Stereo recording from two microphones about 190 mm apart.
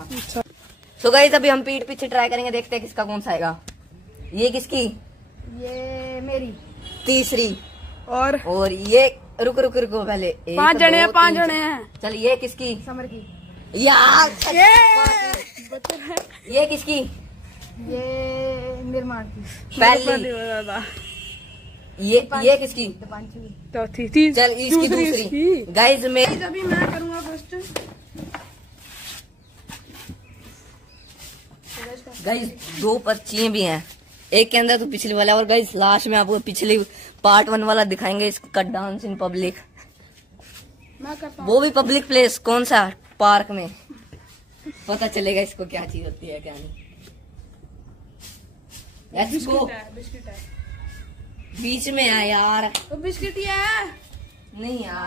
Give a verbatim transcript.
So guys अभी हम पीठ पीछे ट्राई करेंगे, देखते हैं किसका कौन सा आएगा। ये किसकी? ये मेरी तीसरी। और और ये रुक रुक रुको पहले, पांच जने हैं पांच जने हैं। चल ये किसकी? समर की। यार ये, ये किसकी? ये निर्माण की पहली। ये ये किसकी? चौथी। चल इसकी दूसरी। गाइस मैं अभी मैं करूँगा फर्स्ट। गाइस दो पर्चियां भी हैं, एक के अंदर तो पिछली वाला। और गाइस लास्ट में आपको पिछली पार्ट वन वाला दिखाएंगे, इसका डांस इन पब्लिक। मैं करता वो भी पब्लिक प्लेस, कौन सा? पार्क में। पता चलेगा इसको क्या चीज होती है क्या नहीं। Let's go. बीच में है यार, तो बिस्किट ही है। नहीं यार।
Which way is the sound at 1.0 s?
5° right (ahead or behind).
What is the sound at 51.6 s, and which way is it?
Speech, 40° right (ahead or behind).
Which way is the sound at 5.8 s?
10° left (ahead or behind).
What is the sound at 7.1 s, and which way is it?
A woman's voice, 20° right (ahead or behind).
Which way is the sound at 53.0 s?
Centre (ahead or behind).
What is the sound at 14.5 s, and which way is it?
Speech, 55° left (ahead or behind).